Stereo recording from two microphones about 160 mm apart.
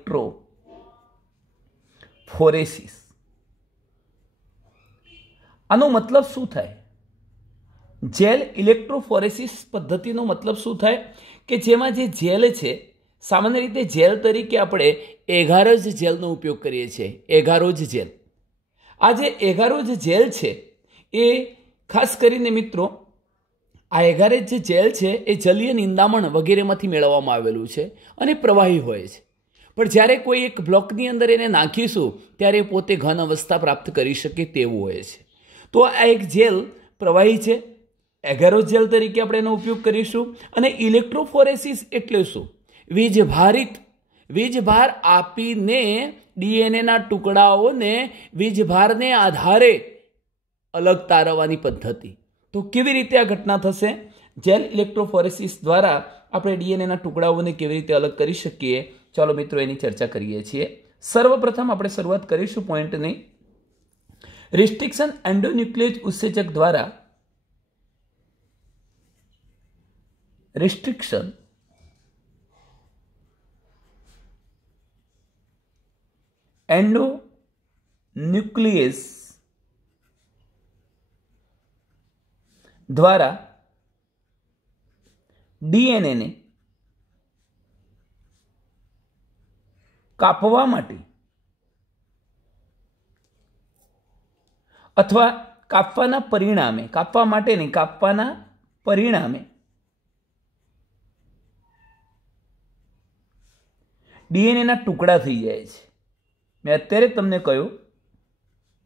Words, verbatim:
Electrophoresis. આનો મતલબ શું થાય? જેલ ઇલેક્ટ્રોફોરેસિસ પદ્ધતિનો મતલબ શું થાય કે જેમાં જે જેલ છે, સામાન્ય રીતે જેલ તરીકે આપણે એગારોજ જેલનો ઉપયોગ કરીએ છીએ. એગારોજ જેલ, આ જે એગારોજ જેલ છે એ ખાસ કરીને મિત્રો આ એગારેજ જે જેલ છે એ જલીય નિંદામણ વગેરેમાંથી મેળવવામાં આવેલું છે અને પ્રવાહી હોય છે. પણ જ્યારે કોઈ એક બ્લોકની અંદર એને નાખીશું ત્યારે પોતે ઘન અવસ્થા પ્રાપ્ત કરી શકે તેવું હોય છે. તો આ એક જેલ પ્રવાહી છે, એગારોજ જેલ તરીકે આપણે એનો ઉપયોગ કરીશું. અને ઇલેક્ટ્રોફોરેસિસ એટલે શું? વીજભારિત, વીજભાર આપીને ડીએનએના ટુકડાઓને વીજભારને આધારે અલગ તારવવાની પદ્ધતિ. તો કેવી રીતે આ ઘટના થશે? જેલ ઇલેક્ટ્રોફોરેસિસ દ્વારા આપણે ડીએનએના ટુકડાઓને કેવી રીતે અલગ કરી શકીએ? ચાલો મિત્રો એની ચર્ચા કરીએ છીએ. સર્વપ્રથમ આપણે શરૂઆત કરીશું પોઈન્ટની. રિસ્ટ્રિક્શન એન્ડોન્યુક્લિયેજ ઉત્સેચક દ્વારા રિસ્ટ્રિક્શન એન્ડોન્યુક્લિયેજ દ્વારા ડીએનએને કાપવા માટે અથવા કાપવાના પરિણામે, કાપવા માટે નહીં, કાપવાના પરિણામે ડીએનએના ટુકડા થઈ જાય છે. મેં અત્યારે તમને કહ્યું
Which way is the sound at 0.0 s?
20° right (ahead or behind).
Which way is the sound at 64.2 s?
30° right (ahead or behind).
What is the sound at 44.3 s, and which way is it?
A man's voice, 55° right (ahead or behind).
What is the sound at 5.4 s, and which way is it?
A man's voice, 25° right (ahead or behind).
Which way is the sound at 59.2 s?
30° right (ahead or behind).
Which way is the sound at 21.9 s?
45° right (ahead or behind).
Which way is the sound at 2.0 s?
20° right (ahead or behind).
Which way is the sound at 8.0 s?
25° right (ahead or behind).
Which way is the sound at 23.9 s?
50° right (ahead or behind).